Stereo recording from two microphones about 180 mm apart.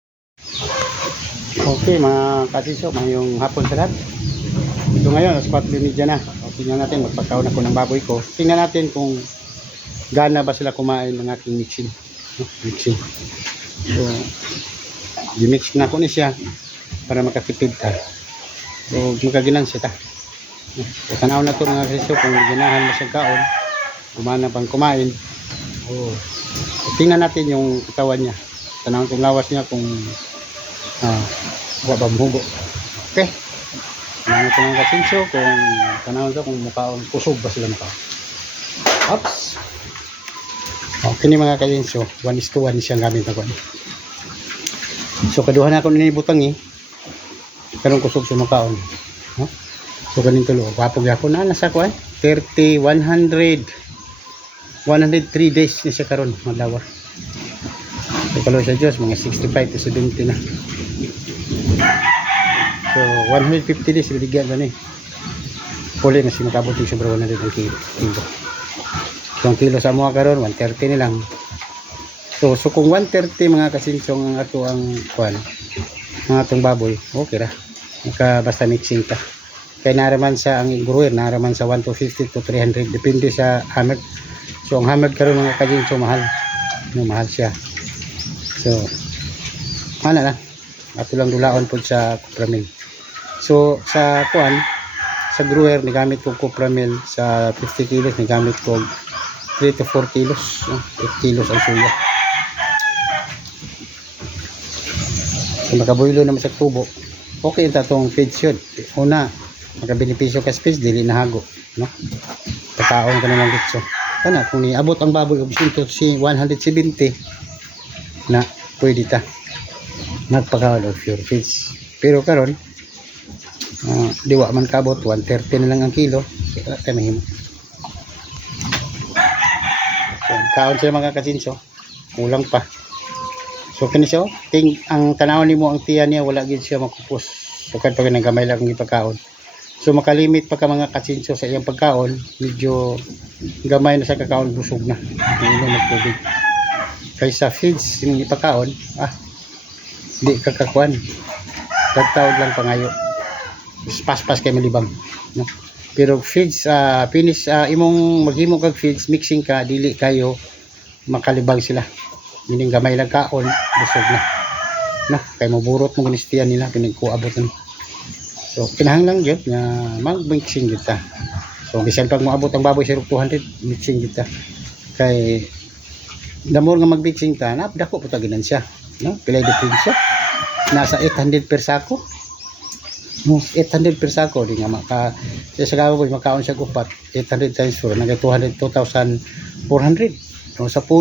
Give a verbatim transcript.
Okay mga kasiso, mayong hapon sa lahat. So ngayon, alas kwatro media na. O, tingnan natin, magpagkaon ako ng baboy ko. Tingnan natin kung gana ba sila kumain ng aking mixing. No? Mixing. So, di-mix na ko ni siya para makatipid ta. So, magkaginansi ta. So, tanaw na ito mga kasiso kung ginahan mo siyang kaon. Kumana pang kumain. O, tingnan natin yung katawan niya. Tanaw kung lawas niya kung ah, wala bang hugo. Okay. Tanaw ko ng kasinso kung tanaw ko kung mukhaong kusog ba sila mukha. Oops. Okay ni mga kasinso, one is to one siyang gamit ako. So kaduhan ako ninibutang eh. Karong kusog sa mukhaon. No? So kanin tulo, wapog ako na nasa ko eh. thirty, one hundred, one hundred three days na siya karon madlawa. So kalo sa Diyos, mga sixty-five to seventy na. So one hundred fifty days biligyan ba ni? Puli mas makabot yung sobra one hundred kilo. So ang kilo sa mga karon one thirty na lang. So so kung one thirty mga kasinsong ang ato ang kuan, ang atong baboy, okay ra. Maka basta mixing ta. Kaya naraman sa ang grower, naraman sa one to fifty to three hundred depende sa hammer. So ang hammer karon mga kasinsong mahal. No, mahal siya. So mana na ato lang dulaon po sa Cupramil. So sa kuan sa grower nigamit ko Cupramil sa fifty kilos, nigamit ko three to four kilos, no? eight kilos ang suya. So makabuylo naman sa tubo. Okay ito itong feed shoot. Una, makabenepisyo ka space, dili na hago, no? Pataon ka naman dito. Kana kung niabot ang baboy og si one seventy na pwede ta magpakaon og pure feeds. Pero karon uh, diwa man kabot one thirty na lang ang kilo. Kaya tayo mahimo. So, kaon sila mga kasinso. Kulang pa. So kani siya, ting ang tanaw nimo ang tiyan niya wala gid siya makupos. So kad pag nagamay lang ang ipakaon. So makalimit pa ka mga kasinso sa iyang pagkaon, medyo gamay na sa kakaon, busog na. Hindi na magtubig. Kaysa feeds yung ipakaon, ah, di kakakuan. Tagtawag lang pangayo. Pas-pas kay malibang, no? Pero feeds uh, finish uh, imong maghimo kag feeds mixing ka, dili kayo makalibang sila. Meaning gamay lang kaon, busog na. No, kay maburot mo ganistiyan nila pinagkuabot na. So kinahanglan gyud nga mag-mixing gyud ta. So bisan pag moabot ang baboy sa two hundred, mixing gyud ta. Kay damor nga mag-mixing ta, napdako po taginan siya, no? Pilay diferensya. Nasa eight hundred per sako. No, eight hundred per sako di nga maka sa gaboy makaon siya upat. eight hundred times four, nagay two hundred, two thousand four hundred. No, sa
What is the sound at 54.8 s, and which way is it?
Speech, 5° right (ahead or behind).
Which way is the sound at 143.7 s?
5° right (ahead or behind).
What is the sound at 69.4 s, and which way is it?
Speech, 10° right (ahead or behind).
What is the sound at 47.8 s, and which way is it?
Speech, 5° right (ahead or behind).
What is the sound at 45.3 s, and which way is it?
Speech, centre (ahead or behind).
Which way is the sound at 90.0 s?
15° right (ahead or behind).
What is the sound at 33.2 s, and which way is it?
Speech, 5° right (ahead or behind).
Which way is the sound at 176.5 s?
20° right (ahead or behind).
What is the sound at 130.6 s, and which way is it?
Speech, 5° right (ahead or behind).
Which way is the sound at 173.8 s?
15° right (ahead or behind).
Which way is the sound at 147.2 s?
5° right (ahead or behind).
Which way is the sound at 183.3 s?
20° right (ahead or behind).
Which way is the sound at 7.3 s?
10° right (ahead or behind).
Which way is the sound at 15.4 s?
5° right (ahead or behind).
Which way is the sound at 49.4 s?
5° left (ahead or behind).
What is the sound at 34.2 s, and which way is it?
Chicken, 45° right (ahead or behind).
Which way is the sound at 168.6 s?
5° right (ahead or behind).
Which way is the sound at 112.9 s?
10° right (ahead or behind).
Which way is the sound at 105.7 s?
10° right (ahead or behind).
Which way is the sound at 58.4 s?
5° right (ahead or behind).